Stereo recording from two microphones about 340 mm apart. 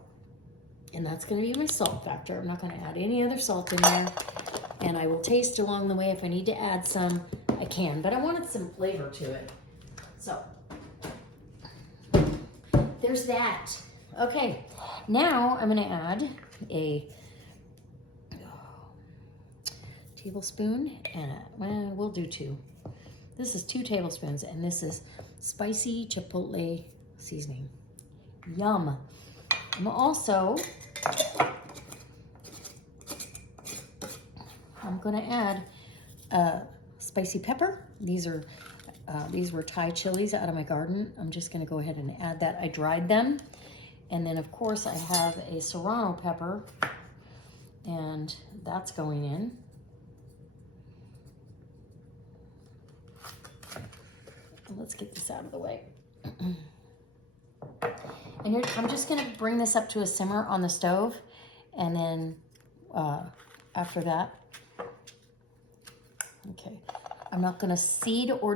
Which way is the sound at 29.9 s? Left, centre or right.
Centre.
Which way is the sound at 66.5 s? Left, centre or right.
Centre.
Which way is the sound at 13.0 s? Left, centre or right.
Centre.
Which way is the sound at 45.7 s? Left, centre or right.
Centre.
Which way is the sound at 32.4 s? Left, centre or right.
Centre.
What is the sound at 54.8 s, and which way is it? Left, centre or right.
A woman's voice, centre.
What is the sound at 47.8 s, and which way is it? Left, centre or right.
A woman's voice, centre.